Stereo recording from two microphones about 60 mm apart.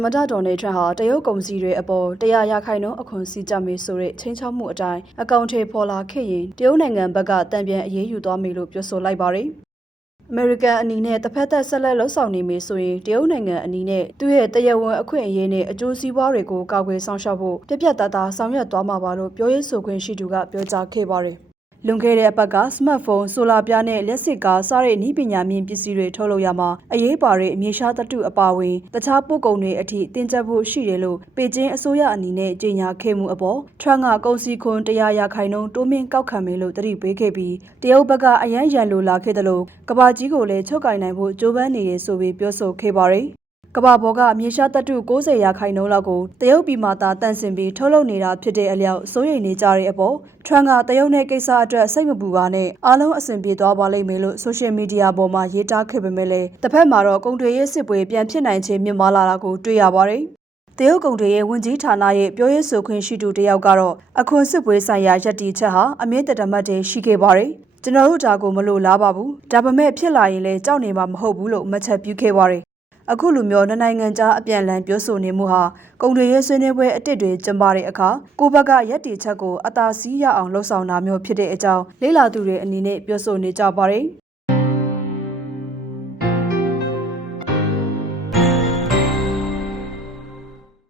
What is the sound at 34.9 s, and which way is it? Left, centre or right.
A woman's voice, right.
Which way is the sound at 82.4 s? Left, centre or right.
Right.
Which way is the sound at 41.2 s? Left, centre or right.
Right.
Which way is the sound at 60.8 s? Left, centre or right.
Centre.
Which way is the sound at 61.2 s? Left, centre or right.
Centre.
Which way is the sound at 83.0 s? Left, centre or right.
Right.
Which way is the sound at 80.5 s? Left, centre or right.
Right.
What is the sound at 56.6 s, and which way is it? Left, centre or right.
A woman's voice, centre.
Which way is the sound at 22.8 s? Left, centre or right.
Right.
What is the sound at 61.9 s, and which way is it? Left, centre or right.
A woman's voice, right.